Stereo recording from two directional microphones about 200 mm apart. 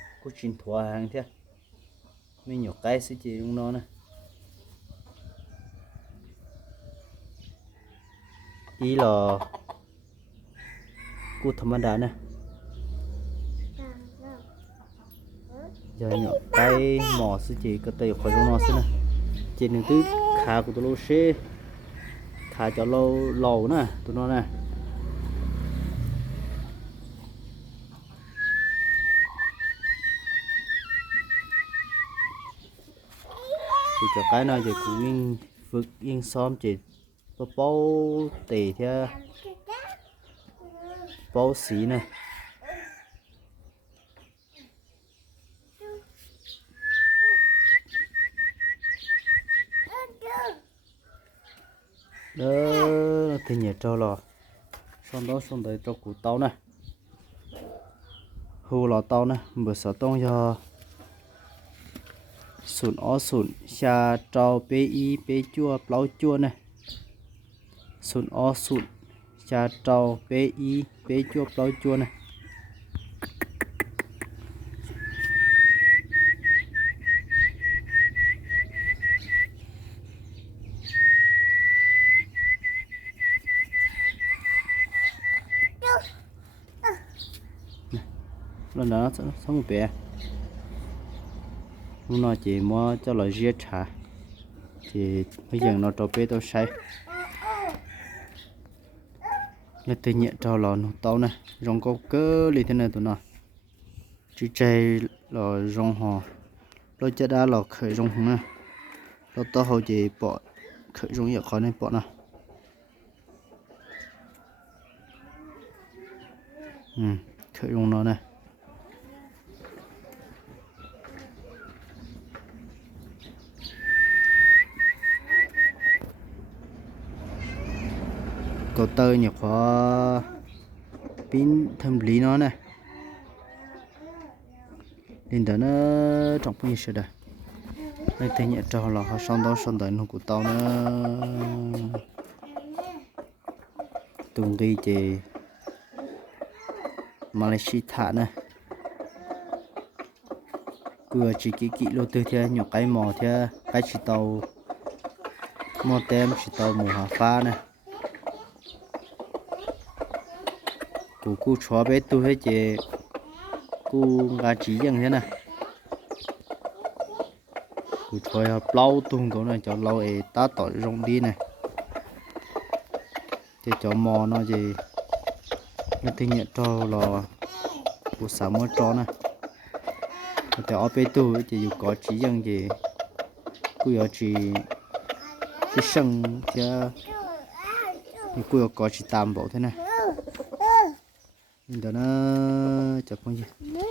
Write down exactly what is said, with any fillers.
cú chín thua hàng thế mình nhổ cái sẽ chỉ trong nó này ý là cú thầm đá nè giờ nhổ cái mỏ sẽ chỉ có tay khỏi trong nó xí nè chỉ những thứ khá của tôi lô xe khá cho lâu lâu nè tụi nó nè thì cho cái nào giờ cũng yên phước yên xóm chỉ có bao tề theo bao xí này đó thì nhẹ trâu lò xong đó xong tới cho củ tàu này hù lò tàu này bữa sau tông cho sụn ó sụn xa trâu bê y bê chua plau chua này sụn ó sụn xa trâu bê y bê chua plau chua này lần đó nó sống một bé nó chỉ mua cho loại giết trả thì bây giờ nó cho bé tôi say nó tự nhiên cho lò nó tao này rong câu cơ li thế này tụi nó chỉ chơi lò rong hò lò chơi đá lò khởi rong hùng nè lò tao hầu chỉ bỏ khởi rong nhiều khó nên bỏ nào ừ khởi rong nó này có tơ nhiều khó pin thâm lý nó này nên đó nó trọng bao nhiêu sự đây đây thấy nhẹ trò là họ xong đó xong tới nó của tao nó tung đi chỉ Malaysia thả này cửa chỉ kỹ kỹ lô tư theo nhỏ cái mò theo cái chỉ tàu mò tem chỉ tàu mù hà pha này cụ cụ chó bé tôi hết chị cụ gà chỉ như thế này cụ chó lâu tung cổ này cho lâu ấy ta tỏi rong đi này thì cho mò nó gì nó thì nhận cho là cụ xả mua cho này thì ở bé tôi thì dù có chỉ như gì cụ ở chỉ cái sân chứ cụ có chỉ tạm bộ thế này đó nó chặt con gì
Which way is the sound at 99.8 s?
5° right (ahead or behind).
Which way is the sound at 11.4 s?
10° right (ahead or behind).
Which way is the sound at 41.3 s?
5° right (ahead or behind).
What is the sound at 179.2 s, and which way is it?
Chicken, 10° left (ahead or behind).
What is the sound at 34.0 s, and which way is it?
Speech, 5° right (ahead or behind).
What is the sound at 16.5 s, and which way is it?
A child's voice, 35° right (ahead or behind).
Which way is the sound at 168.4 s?
10° left (ahead or behind).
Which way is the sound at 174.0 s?
10° right (ahead or behind).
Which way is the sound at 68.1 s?
5° right (ahead or behind).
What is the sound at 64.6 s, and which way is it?
Speech, 5° right (ahead or behind).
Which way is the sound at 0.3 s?
Centre (ahead or behind).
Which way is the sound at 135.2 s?
10° right (ahead or behind).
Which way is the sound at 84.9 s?
60° right (ahead or behind).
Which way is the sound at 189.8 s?
50° left (ahead or behind).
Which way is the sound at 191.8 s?
Centre (ahead or behind).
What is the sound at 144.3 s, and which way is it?
Speech, 10° right (ahead or behind).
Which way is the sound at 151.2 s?
10° right (ahead or behind).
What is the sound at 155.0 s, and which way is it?
Chicken, 10° left (ahead or behind).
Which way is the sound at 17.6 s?
10° right (ahead or behind).